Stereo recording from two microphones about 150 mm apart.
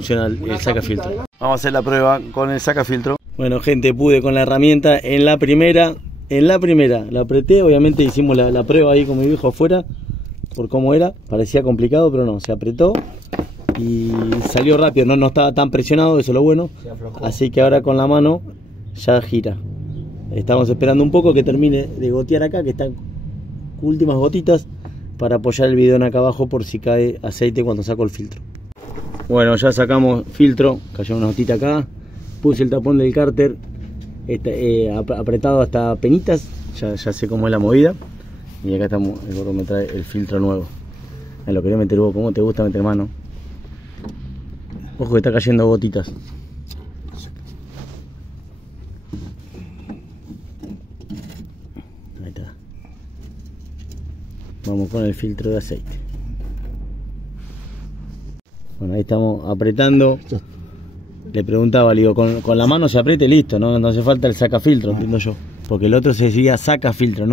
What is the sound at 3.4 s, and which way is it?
Speech, 50° left (ahead or behind).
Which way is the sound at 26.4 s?
60° left (ahead or behind).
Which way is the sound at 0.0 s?
30° left (ahead or behind).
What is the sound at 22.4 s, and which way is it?
Speech, 55° left (ahead or behind).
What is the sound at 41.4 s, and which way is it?
Speech, 20° left (ahead or behind).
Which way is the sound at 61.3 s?
45° left (ahead or behind).